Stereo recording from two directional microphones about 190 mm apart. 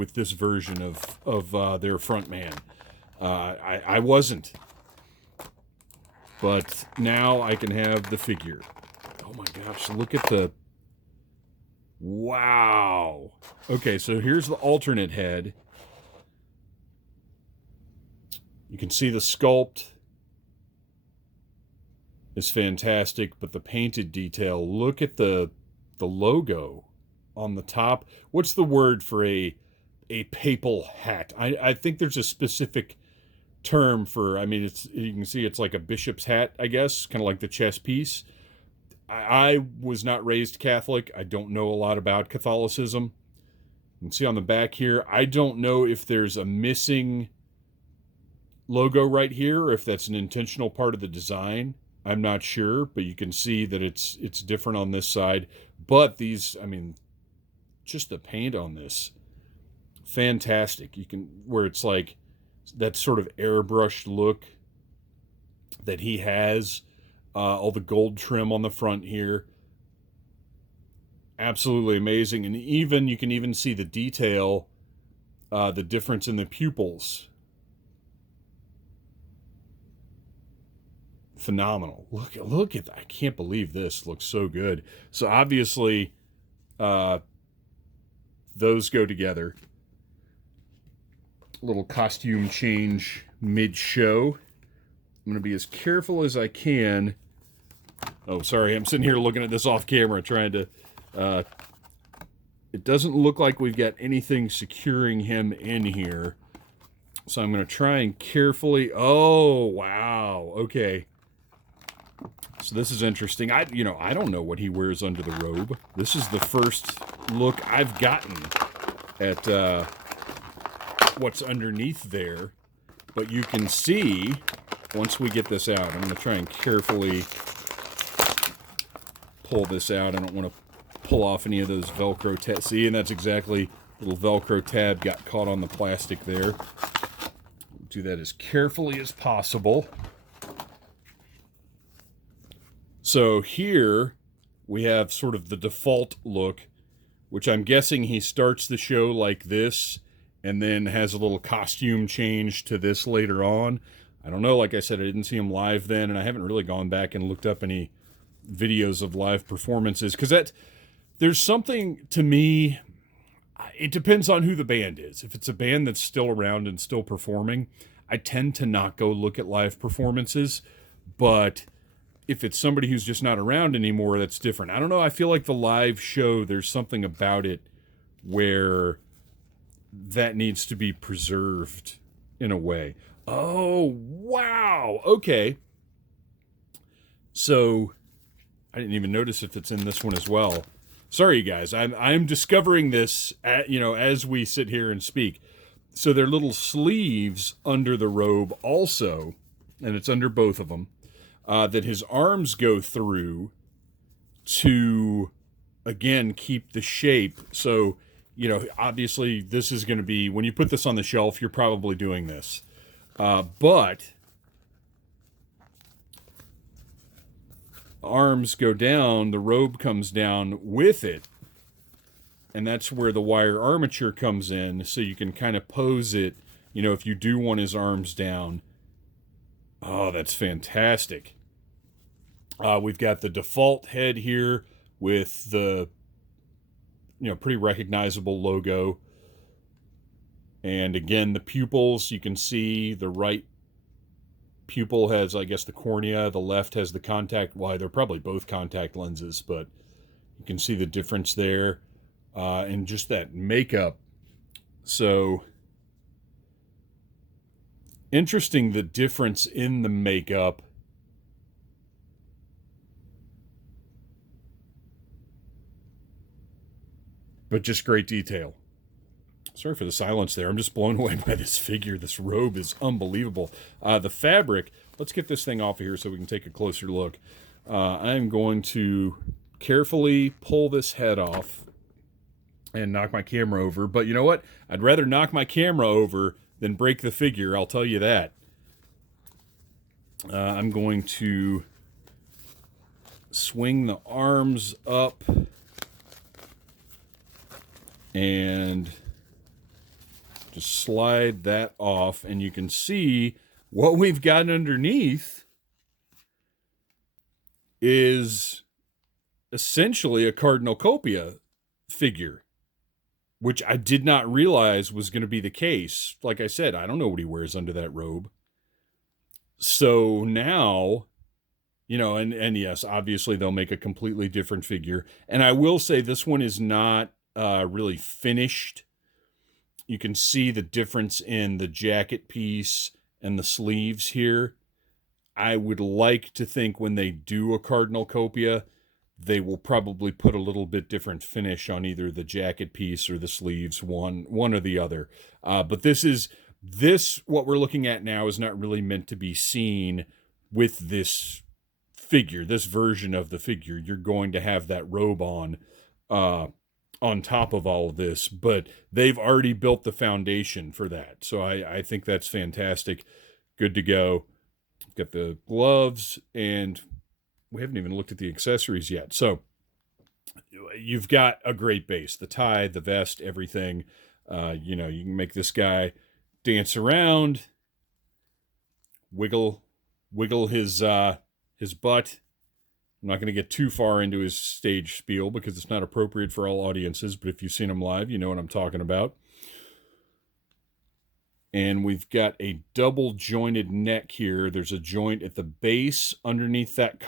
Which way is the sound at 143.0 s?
40° right (ahead or behind).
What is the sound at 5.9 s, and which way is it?
Typing, centre (ahead or behind).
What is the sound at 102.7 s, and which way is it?
Speech, 40° right (ahead or behind).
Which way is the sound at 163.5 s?
45° right (ahead or behind).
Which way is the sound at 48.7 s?
35° right (ahead or behind).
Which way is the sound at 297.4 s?
10° right (ahead or behind).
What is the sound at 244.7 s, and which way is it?
Speech, 35° right (ahead or behind).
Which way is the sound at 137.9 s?
55° right (ahead or behind).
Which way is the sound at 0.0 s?
40° right (ahead or behind).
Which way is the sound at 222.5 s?
45° right (ahead or behind).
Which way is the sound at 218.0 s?
40° right (ahead or behind).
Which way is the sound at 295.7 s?
5° right (ahead or behind).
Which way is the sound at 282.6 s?
50° right (ahead or behind).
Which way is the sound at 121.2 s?
45° right (ahead or behind).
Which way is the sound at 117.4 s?
40° right (ahead or behind).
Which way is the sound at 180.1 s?
45° right (ahead or behind).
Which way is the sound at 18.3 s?
35° right (ahead or behind).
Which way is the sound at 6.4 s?
40° right (ahead or behind).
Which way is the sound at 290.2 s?
45° right (ahead or behind).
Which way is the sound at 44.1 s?
35° right (ahead or behind).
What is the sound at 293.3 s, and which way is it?
Speech, 45° right (ahead or behind).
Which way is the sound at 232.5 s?
40° right (ahead or behind).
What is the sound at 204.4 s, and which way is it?
Speech, 40° right (ahead or behind).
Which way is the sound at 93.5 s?
50° right (ahead or behind).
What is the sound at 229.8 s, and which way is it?
Speech, 40° right (ahead or behind).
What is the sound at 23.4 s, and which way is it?
Speech, 35° right (ahead or behind).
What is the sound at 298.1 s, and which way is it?
Speech, 40° right (ahead or behind).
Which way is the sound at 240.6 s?
35° right (ahead or behind).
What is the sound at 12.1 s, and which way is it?
Speech, 40° right (ahead or behind).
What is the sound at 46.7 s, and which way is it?
Speech, 35° right (ahead or behind).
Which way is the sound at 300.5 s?
40° right (ahead or behind).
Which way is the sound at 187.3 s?
45° right (ahead or behind).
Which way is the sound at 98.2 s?
40° right (ahead or behind).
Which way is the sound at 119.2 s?
45° right (ahead or behind).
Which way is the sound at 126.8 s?
15° right (ahead or behind).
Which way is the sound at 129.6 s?
40° right (ahead or behind).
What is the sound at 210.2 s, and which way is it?
Speech, 40° right (ahead or behind).